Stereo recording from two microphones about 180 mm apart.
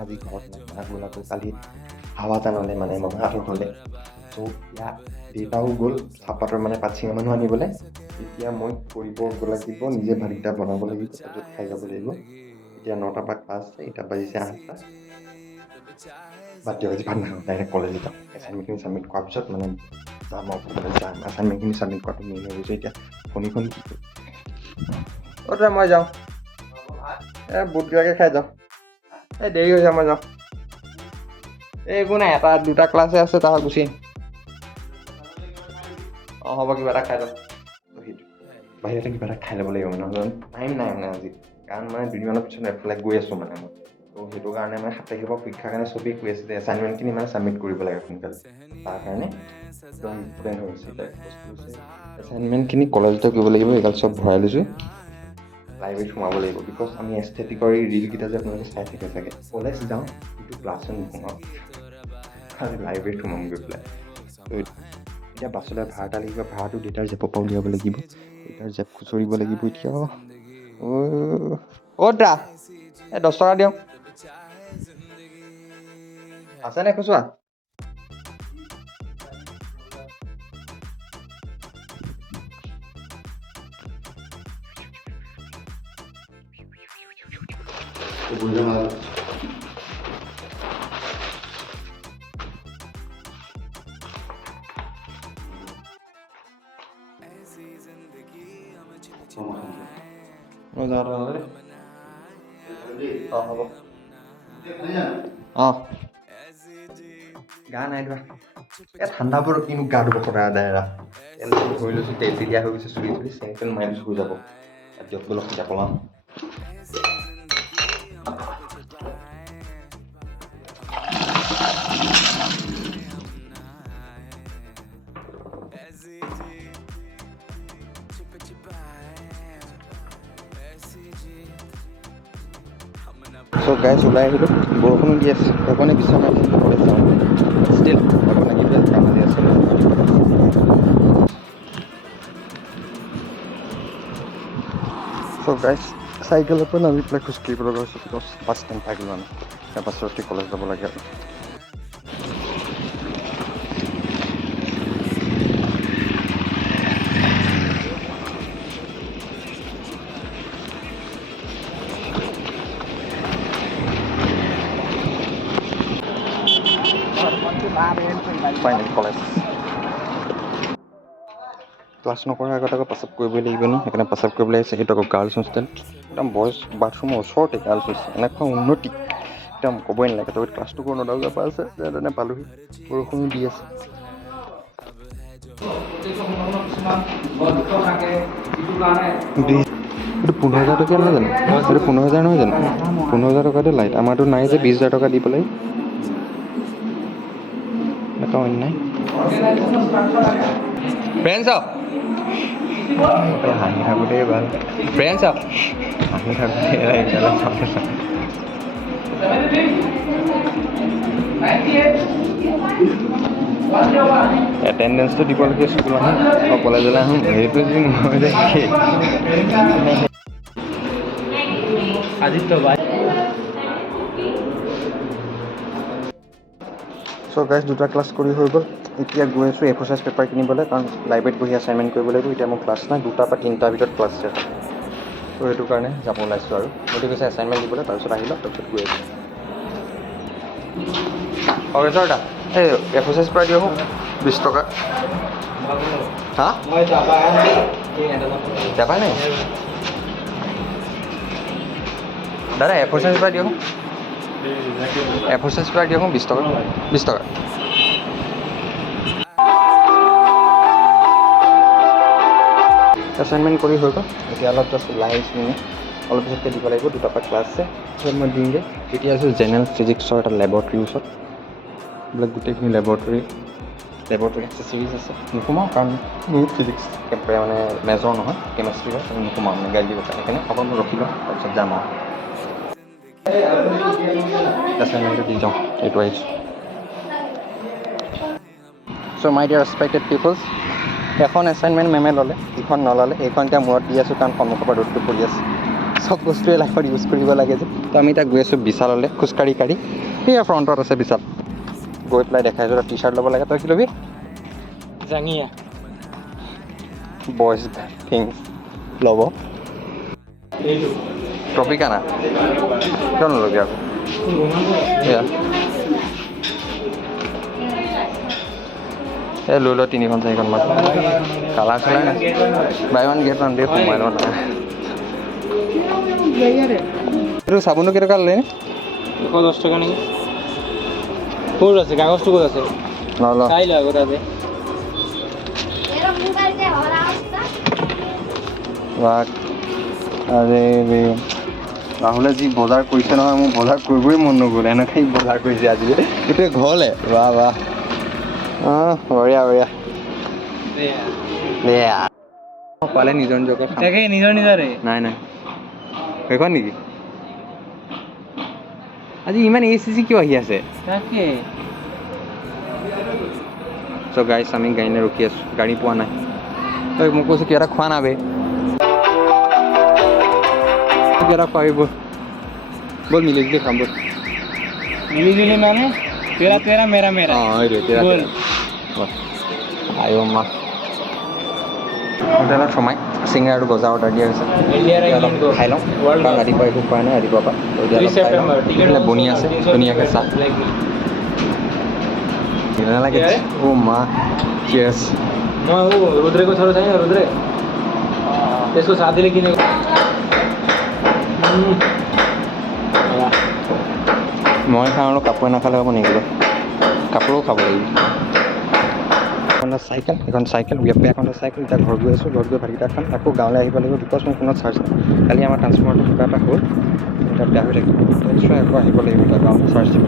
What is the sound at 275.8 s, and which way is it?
Speech, 25° right (ahead or behind).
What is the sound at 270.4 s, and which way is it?
Speech, centre (ahead or behind).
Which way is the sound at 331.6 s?
Centre (ahead or behind).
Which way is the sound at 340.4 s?
25° right (ahead or behind).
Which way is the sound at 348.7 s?
20° right (ahead or behind).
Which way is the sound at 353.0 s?
60° right (ahead or behind).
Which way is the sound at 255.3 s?
5° right (ahead or behind).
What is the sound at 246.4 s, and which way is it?
Speech, centre (ahead or behind).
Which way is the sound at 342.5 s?
15° right (ahead or behind).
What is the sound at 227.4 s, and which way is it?
Speech, 15° right (ahead or behind).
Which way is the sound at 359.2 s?
10° right (ahead or behind).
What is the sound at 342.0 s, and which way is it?
Speech, centre (ahead or behind).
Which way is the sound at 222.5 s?
55° left (ahead or behind).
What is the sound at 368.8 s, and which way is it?
Music, 55° left (ahead or behind).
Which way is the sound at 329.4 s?
25° left (ahead or behind).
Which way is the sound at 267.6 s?
10° right (ahead or behind).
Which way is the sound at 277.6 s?
Centre (ahead or behind).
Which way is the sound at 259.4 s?
60° left (ahead or behind).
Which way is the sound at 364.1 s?
10° right (ahead or behind).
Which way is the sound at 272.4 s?
Centre (ahead or behind).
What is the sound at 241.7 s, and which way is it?
Speech, 5° right (ahead or behind).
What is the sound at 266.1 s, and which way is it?
Speech, centre (ahead or behind).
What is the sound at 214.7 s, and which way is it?
Speech, 10° right (ahead or behind).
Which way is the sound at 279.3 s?
15° right (ahead or behind).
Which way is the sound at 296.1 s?
20° right (ahead or behind).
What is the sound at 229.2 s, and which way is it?
Speech, 10° right (ahead or behind).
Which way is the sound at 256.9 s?
Centre (ahead or behind).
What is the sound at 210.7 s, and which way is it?
Music, centre (ahead or behind).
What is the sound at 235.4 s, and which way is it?
Speech, 10° right (ahead or behind).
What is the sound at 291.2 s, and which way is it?
Speech, 25° right (ahead or behind).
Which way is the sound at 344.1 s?
15° right (ahead or behind).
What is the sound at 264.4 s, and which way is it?
Speech, 15° right (ahead or behind).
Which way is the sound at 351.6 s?
10° right (ahead or behind).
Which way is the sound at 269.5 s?
25° right (ahead or behind).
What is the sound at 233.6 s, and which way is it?
Speech, 10° right (ahead or behind).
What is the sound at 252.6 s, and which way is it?
Speech, 15° right (ahead or behind).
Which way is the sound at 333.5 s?
30° left (ahead or behind).